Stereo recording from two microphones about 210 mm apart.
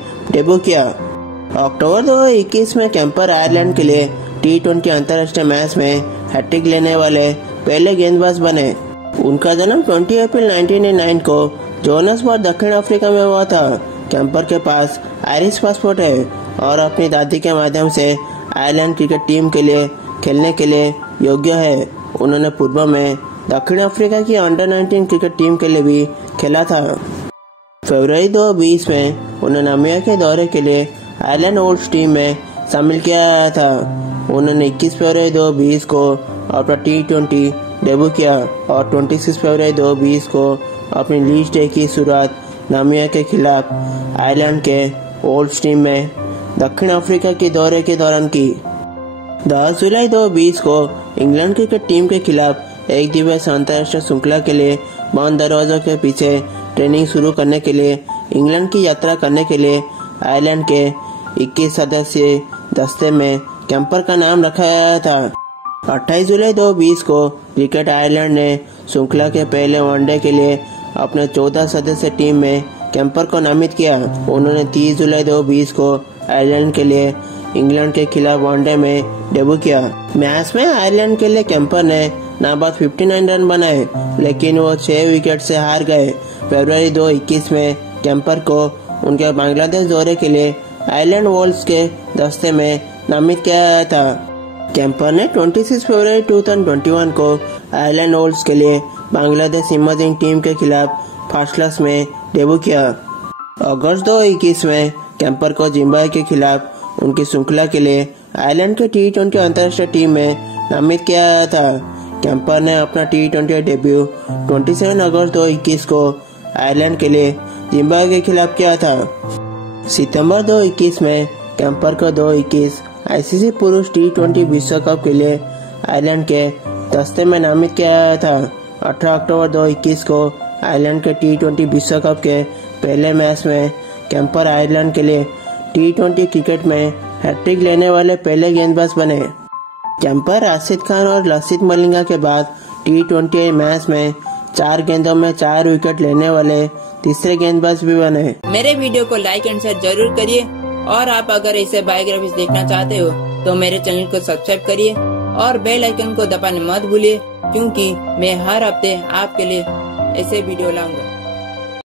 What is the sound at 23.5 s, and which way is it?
Music, 30° right (ahead or behind).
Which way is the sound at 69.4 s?
30° right (ahead or behind).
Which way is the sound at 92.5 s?
30° right (ahead or behind).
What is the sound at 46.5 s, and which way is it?
Speech, 30° right (ahead or behind).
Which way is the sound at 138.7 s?
25° right (ahead or behind).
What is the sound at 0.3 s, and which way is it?
Speech, 30° right (ahead or behind).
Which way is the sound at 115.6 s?
30° right (ahead or behind).